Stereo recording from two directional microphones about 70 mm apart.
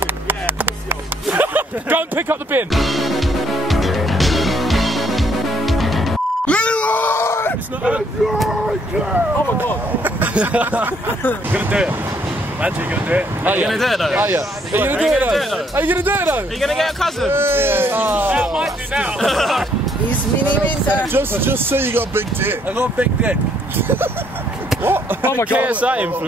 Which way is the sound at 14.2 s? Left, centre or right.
Right.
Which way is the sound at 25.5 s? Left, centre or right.
Centre.